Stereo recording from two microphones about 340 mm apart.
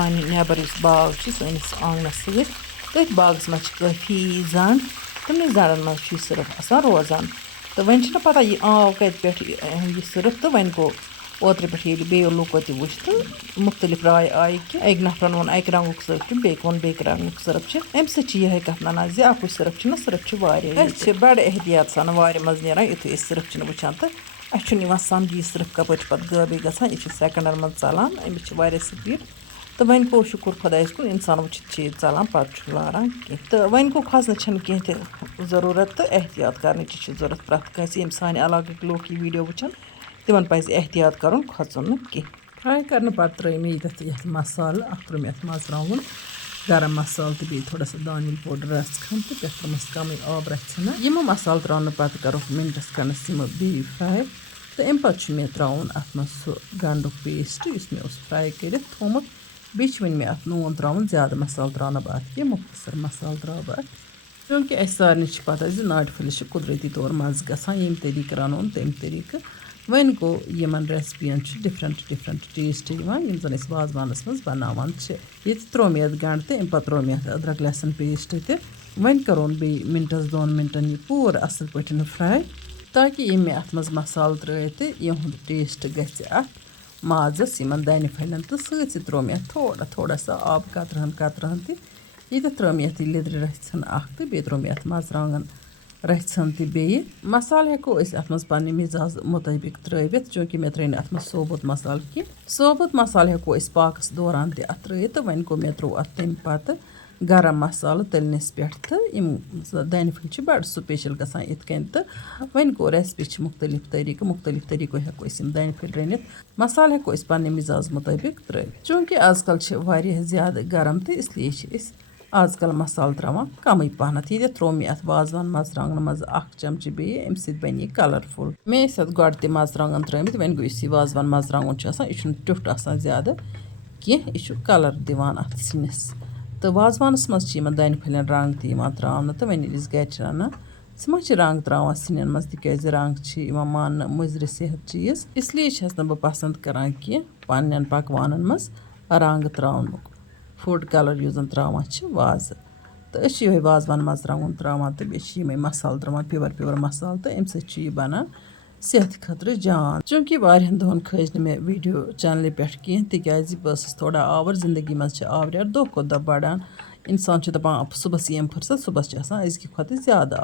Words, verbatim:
نیبر یُس باغ چھُ سٲنِس آنٛگنَس سۭتۍ تٔتھۍ باغَس منٛز چھِ کٲفی زَن تِمنٕے زَرَن منٛز چھُ یہِ سرٕپھ آسان روزان تہٕ وۄنۍ چھِنہٕ پَتہ یہِ آو کَتہِ پٮ۪ٹھ یہِ سرٕپھ تہٕ وۄنۍ گوٚو اوترٕ پٮ۪ٹھ ییٚلہِ بیٚیو لُکو تہِ وٕچھ تہٕ مُختلِف راے آیہِ کہِ أکۍ نفرَن ووٚن اَکہِ رنٛگُک سرٕپھ چھُ بیٚکۍ ووٚن بیٚکہِ رنٛگُک سرٕپھ چھِ اَمہِ سۭتۍ چھِ یِہوٚے کَتھ نَنان زِ اَکُے سرٕپھ چھُنہ سرٕپھ چھِ واریاہ أسۍ چھِ بَڑٕ احتِیاط سان وارِ منٛز نیران یُتھُے أسۍ سرٕپھ چھِنہٕ وٕچھان تہٕ اَسہِ چھُنہٕ یِوان سَمجھی یہِ سرٕپھ کَپٲرۍ چھِ پَتہٕ غٲبٕے گژھان یہِ چھِ سٮ۪کَنٛڈَن منٛز ژَلان أمِس چھِ واریاہ سپیٖڈ تہٕ وۄنۍ گوٚو شُکُر خۄدایَس کُن اِنسان وٕچھِتھ چھِ یہِ ژَلان پَتہٕ چھُ لاران کینٛہہ تہٕ وۄنۍ گوٚو کھسنہٕ چھَنہٕ کینٛہہ تہِ ضروٗرت تہٕ احتِیاط کَرنٕچ چھِ ضوٚرَتھ پرٛٮ۪تھ کٲنٛسہِ یِم سانہِ علاقٕکۍ لُکھ یہِ ویٖڈیو وٕچھَن تِمَن پَزِ احتِیاط کَرُن کھۄژُن نہٕ کینٛہہ فرٛاے کَرنہٕ پَتہٕ ترٛٲے مےٚ ییٚتٮ۪تھ یَتھ مصالہٕ اَکھ ترٛوو مےٚ یَتھ مَرژٕوانٛگُن گرم مصالہٕ تہٕ بیٚیہِ تھوڑا سا دانِول پوڈر رَژھ کھنٛڈ تہٕ پٮ۪ٹھ ترٛوومَس کَمٕے آب رَژھِ ہنا یِمو مصالہٕ ترٛاونہٕ پَتہٕ کَرُکھ مِنٹَس کھنٛڈَس یِمو بیٚیہِ فرٛاے تہٕ اَمہِ پَتہٕ چھُ مےٚ ترٛاوُن اَتھ منٛز سُہ گنٛڈُک پیسٹ یُس مےٚ اوس فرٛاے کٔرِتھ تھوٚمُت بیٚیہِ چھِ وۄنۍ مےٚ اَتھ نوٗن ترٛاوُن زیادٕ مصالہٕ ترٛاو نہٕ بہٕ اَتھ کینٛہہ مۄختصر مصالہٕ ترٛاو بہٕ اَتھ چوٗنٛکہِ اَسہِ سارنٕے چھِ پَتہ زِ ناٹہِ پھٔلِس چھِ قُدرٔتی طور مَزٕ گژھان ییٚمہِ طریٖقہٕ رَنون تَمہِ طریٖقہٕ وۄنۍ گوٚو یِمَن ریسپِیَن چھُ ڈِفرَنٛٹ ڈِفرَنٛٹ ٹیسٹ یِوان یِم زَن أسۍ وازوانَس منٛز بَناوان چھِ ییٚتہِ ترٛوو مےٚ اَتھ گنٛڈٕ تہٕ اَمہِ پَتہٕ ترٛوو مےٚ اَتھ أدرَک لہسن پیسٹ تہِ وۄنۍ کَرون بیٚیہِ مِنٹَس دۄن مِنٹَن یہِ پوٗرٕ اَصٕل پٲٹھۍ فرٛاے تاکہِ یِم مےٚ اَتھ منٛز مصالہٕ ترٛٲے تہٕ یِہُنٛد ٹیسٹ گژھِ اَتھ مازَس یِمَن دَنہِ پھٔلٮ۪ن تہٕ سۭتۍ سۭتۍ ترٛوو مےٚ اَتھ تھوڑا تھوڑا سا آب قطرٕہَن قطرٕہَن تہِ ییٚتٮ۪تھ ترٛٲو مےٚ اَتھ یہِ لیٚدرِ رَژھِ ہن اَکھ تہٕ بیٚیہِ ترٛوو مےٚ اَتھ مَرژٕوانٛگَن رَژھِ ہن تہِ بیٚیہِ مصالہٕ ہٮ۪کو أسۍ اَتھ منٛز پنٛنہِ مِزاز مُطٲبِق ترٛٲوِتھ چوٗنٛکہِ مےٚ ترٛٲے نہٕ اَتھ منٛز ثوبوٗت مصالہٕ کینٛہہ ثوبوٗت مصالہٕ ہٮ۪کو أسۍ پاکَس دوران تہِ اَتھ ترٛٲیِتھ تہٕ وۄنۍ گوٚو مےٚ ترٛوو اَتھ تَمہِ پَتہٕ گرم مصالہٕ تٔلنِس پٮ۪ٹھ تہٕ یِم دَنہِ پھٔلۍ چھِ بَڑٕ سُپیشَل گژھان یِتھ کٔنۍ تہٕ وۄنۍ گوٚو ریسپی چھِ مُختلِف طریٖقہٕ مُختلِف طریٖقو ہٮ۪کو أسۍ یِم دَنہِ پھٔلۍ رٔنِتھ مصالہٕ ہٮ۪کو أسۍ پنٛنہِ مِزاز مُطٲبِق ترٛٲوِتھ چوٗنٛکہِ آز کل چھِ واریاہ زیادٕ گرم تہٕ اِسلیے چھِ أسۍ آز کل مصالہٕ ترٛاوان کَمٕے پَہنَتھ ییٚتٮ۪تھ ترٛوو مےٚ اَتھ وازوان مَرژٕوانٛگنہٕ منٛز اَکھ چَمچہٕ بیٚیہِ اَمہِ سۭتۍ بَنہِ یہِ کَلَرفُل مےٚ ٲسۍ اَتھ گۄڈٕ تہِ مَرژٕوانٛگَن ترٛٲمٕتۍ وۄنۍ گوٚو یُس یہِ وازوان مَرژٕوانٛگُن چھُ آسان یہِ چھُنہٕ ٹیوٚٹھ آسان زیادٕ کینٛہہ یہِ چھُ کَلَر دِوان اَتھ سِنِس تہٕ وازوانَس منٛز چھِ یِمَن دَنہِ پھٔلٮ۪ن رنٛگ تہِ یِوان ترٛاونہٕ تہٕ وۄنۍ ییٚلہِ أسۍ گَرِ چھِ رَنان ژٕ ما چھِ رنٛگ ترٛاوان سِنٮ۪ن منٛز تِکیٛازِ رنٛگ چھِ یِوان ماننہٕ مُضرِ صحت چیٖز اِسلیے چھَس نہٕ بہٕ پَسنٛد کَران کینٛہہ پنٛنٮ۪ن پَکوانَن منٛز رنٛگ ترٛاونُک فُڈ کَلَر یُس زَن ترٛاوان چھِ وازٕ تہٕ أسۍ چھِ یِہوٚے وازوان مَرژٕوانٛگُن ترٛاوان تہٕ بیٚیہِ چھِ یِمَے مصالہٕ ترٛاوان پیُور پیُور مصالہٕ تہٕ اَمہِ سۭتۍ چھُ یہِ بَنان صحتہٕ خٲطرٕ جان چوٗنٛکہِ واریاہَن دۄہَن کھٲج نہٕ مےٚ ویٖڈیو چَنلہِ پٮ۪ٹھ کینٛہہ تِکیٛازِ بہٕ ٲسٕس تھوڑا آوُر زِندگی منٛز چھِ آوریر دۄہ کھۄتہٕ دۄہ بَڑان اِنسان چھُ دَپان صُبحس یِیَم فٕرصت صُبحس چھِ آسان أزکہِ کھۄتہٕ زیادٕ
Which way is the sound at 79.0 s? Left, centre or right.
Centre.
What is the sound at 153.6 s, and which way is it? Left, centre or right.
Speech, left.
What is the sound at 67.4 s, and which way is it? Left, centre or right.
Speech, left.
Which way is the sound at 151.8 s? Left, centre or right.
Centre.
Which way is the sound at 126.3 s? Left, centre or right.
Centre.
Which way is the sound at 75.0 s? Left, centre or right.
Centre.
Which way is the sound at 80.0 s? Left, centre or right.
Left.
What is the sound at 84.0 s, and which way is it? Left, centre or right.
Speech, left.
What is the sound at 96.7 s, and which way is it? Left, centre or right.
Speech, centre.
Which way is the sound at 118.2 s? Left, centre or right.
Centre.